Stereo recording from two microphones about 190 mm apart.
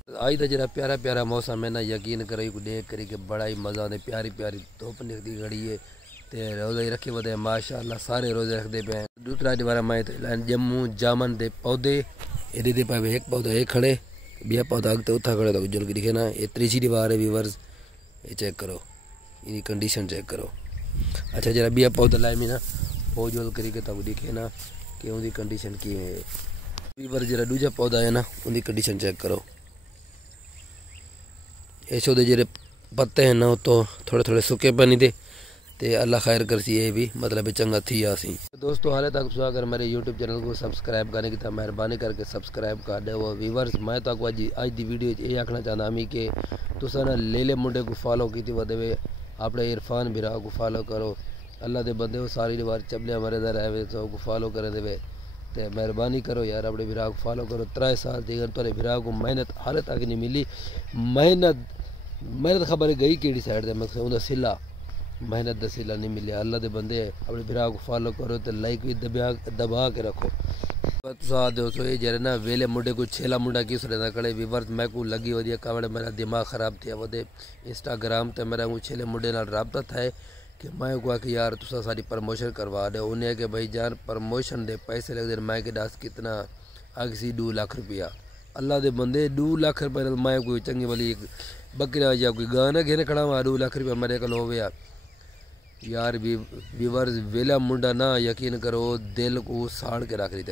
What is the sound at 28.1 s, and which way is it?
Speech, 10° right (ahead or behind).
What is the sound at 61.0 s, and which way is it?
Speech, 25° left (ahead or behind).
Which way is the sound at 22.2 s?
20° left (ahead or behind).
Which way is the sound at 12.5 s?
10° right (ahead or behind).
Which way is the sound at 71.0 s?
5° left (ahead or behind).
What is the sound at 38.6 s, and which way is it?
Speech, 15° left (ahead or behind).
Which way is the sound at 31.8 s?
5° right (ahead or behind).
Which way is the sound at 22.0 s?
45° left (ahead or behind).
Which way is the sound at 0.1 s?
5° left (ahead or behind).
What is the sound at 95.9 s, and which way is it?
A man's voice, 10° left (ahead or behind).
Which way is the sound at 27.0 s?
5° left (ahead or behind).